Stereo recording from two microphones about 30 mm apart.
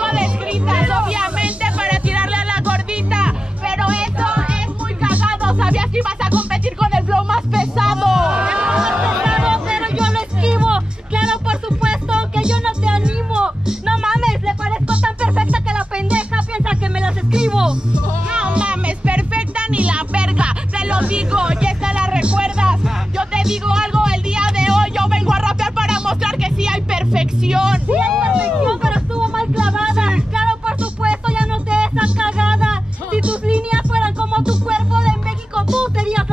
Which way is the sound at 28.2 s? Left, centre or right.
Right.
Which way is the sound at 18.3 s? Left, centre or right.
Right.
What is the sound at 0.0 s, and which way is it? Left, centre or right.
Music, right.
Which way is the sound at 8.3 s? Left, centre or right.
Right.